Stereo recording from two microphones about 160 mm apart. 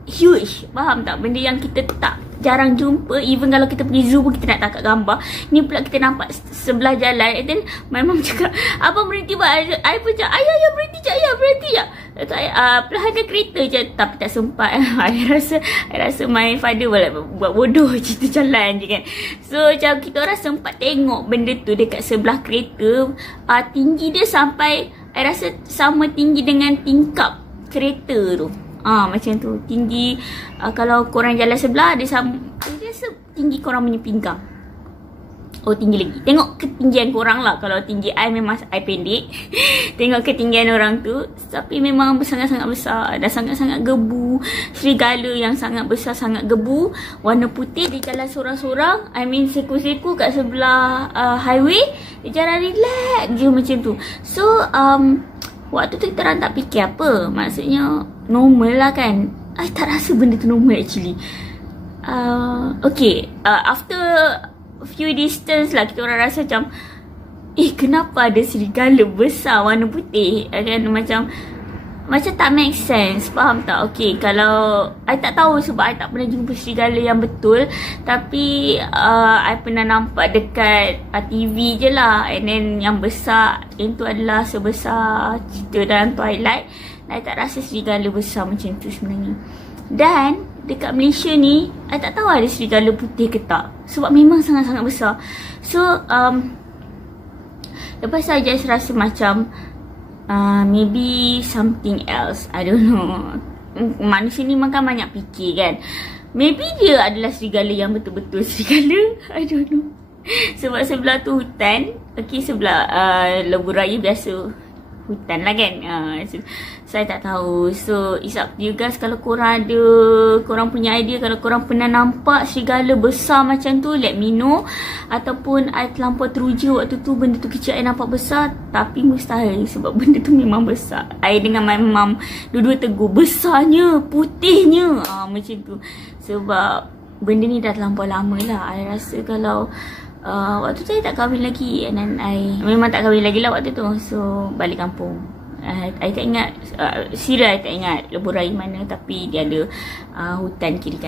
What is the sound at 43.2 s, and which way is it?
A woman's voice, centre (ahead or behind).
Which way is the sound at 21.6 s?
Centre (ahead or behind).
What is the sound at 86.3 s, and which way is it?
Speech, 5° right (ahead or behind).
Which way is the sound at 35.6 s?
Centre (ahead or behind).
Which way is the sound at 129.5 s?
Centre (ahead or behind).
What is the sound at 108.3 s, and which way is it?
A woman's voice, 5° right (ahead or behind).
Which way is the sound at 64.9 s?
Centre (ahead or behind).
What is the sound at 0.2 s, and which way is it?
A woman's voice, 5° right (ahead or behind).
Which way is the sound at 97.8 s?
10° right (ahead or behind).